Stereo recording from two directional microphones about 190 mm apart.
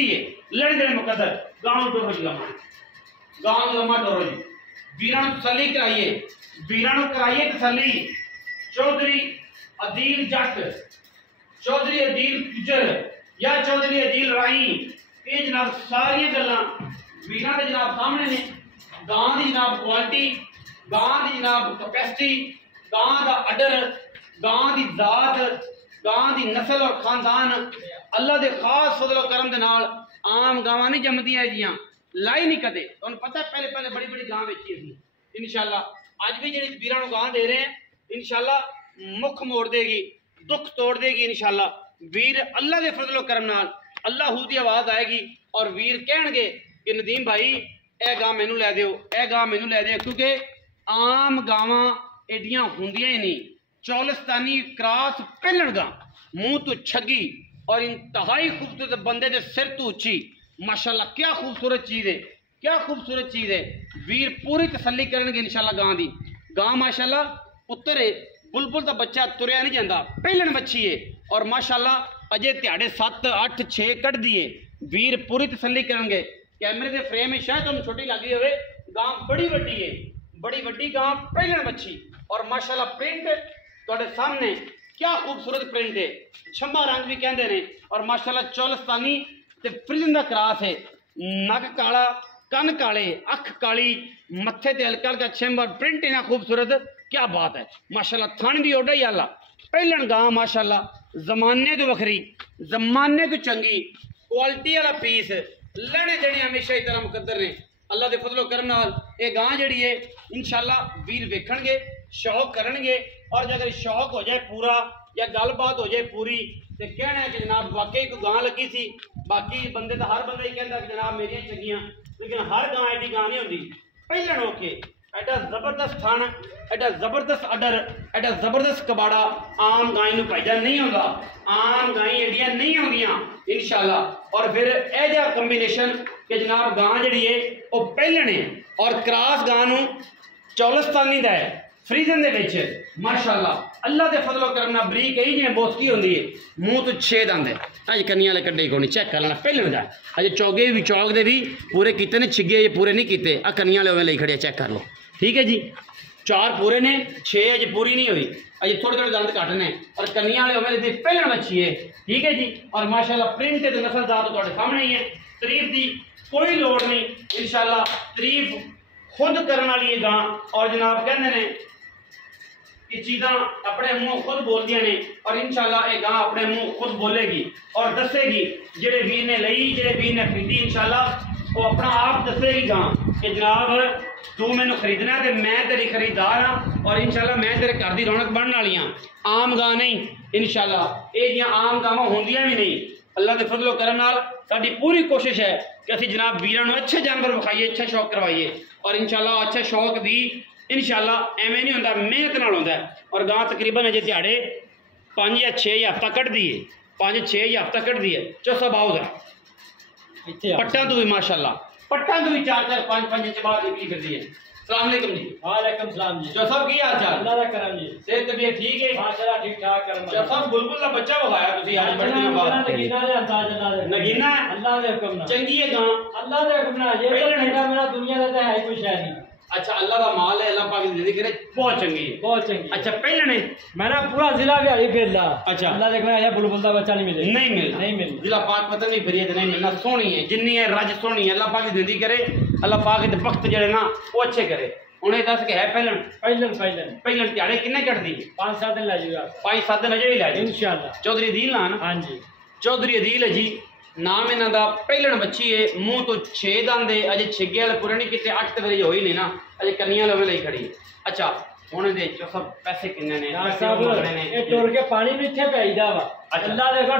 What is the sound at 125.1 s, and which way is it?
A man's voice, 30° right (ahead or behind).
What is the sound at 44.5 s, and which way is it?
A man's voice, 50° left (ahead or behind).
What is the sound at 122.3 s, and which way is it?
A man's voice, 35° right (ahead or behind).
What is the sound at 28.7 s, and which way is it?
A man's voice, 50° left (ahead or behind).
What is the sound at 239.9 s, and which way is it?
A man's voice, 10° right (ahead or behind).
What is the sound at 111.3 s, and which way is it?
A man's voice, 60° right (ahead or behind).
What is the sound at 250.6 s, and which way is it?
A man's voice, 10° right (ahead or behind).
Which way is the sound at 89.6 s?
30° left (ahead or behind).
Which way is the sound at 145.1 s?
25° right (ahead or behind).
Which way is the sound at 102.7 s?
5° left (ahead or behind).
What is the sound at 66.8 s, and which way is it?
A man's voice, 50° left (ahead or behind).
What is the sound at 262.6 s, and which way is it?
A man's voice, 10° right (ahead or behind).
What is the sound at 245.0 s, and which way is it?
Speech, centre (ahead or behind).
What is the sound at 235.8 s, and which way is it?
A man's voice, 55° right (ahead or behind).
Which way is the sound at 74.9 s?
30° left (ahead or behind).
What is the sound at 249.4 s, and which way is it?
Speech, centre (ahead or behind).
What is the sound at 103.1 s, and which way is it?
Speech, 15° right (ahead or behind).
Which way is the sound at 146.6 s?
70° right (ahead or behind).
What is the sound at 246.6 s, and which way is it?
A man's voice, 10° right (ahead or behind).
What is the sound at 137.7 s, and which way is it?
A man's voice, 55° right (ahead or behind).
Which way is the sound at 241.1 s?
15° left (ahead or behind).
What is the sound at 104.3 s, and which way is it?
A man's voice, 50° right (ahead or behind).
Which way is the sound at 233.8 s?
10° right (ahead or behind).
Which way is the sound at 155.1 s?
55° right (ahead or behind).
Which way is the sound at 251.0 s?
5° left (ahead or behind).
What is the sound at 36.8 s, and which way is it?
A man's voice, 30° left (ahead or behind).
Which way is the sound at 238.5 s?
25° right (ahead or behind).